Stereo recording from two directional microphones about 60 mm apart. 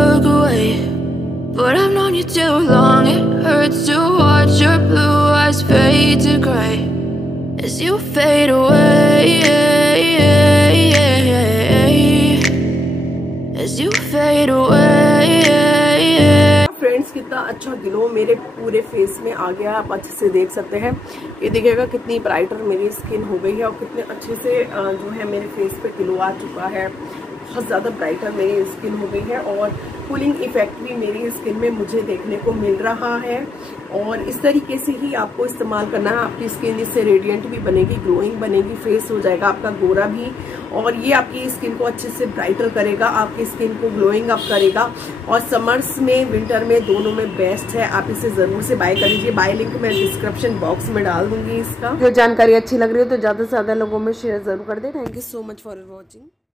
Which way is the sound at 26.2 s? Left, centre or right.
Centre.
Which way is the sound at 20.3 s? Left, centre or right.
Right.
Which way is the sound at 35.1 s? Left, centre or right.
Right.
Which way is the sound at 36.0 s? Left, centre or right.
Right.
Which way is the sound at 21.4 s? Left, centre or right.
Centre.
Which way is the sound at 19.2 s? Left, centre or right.
Right.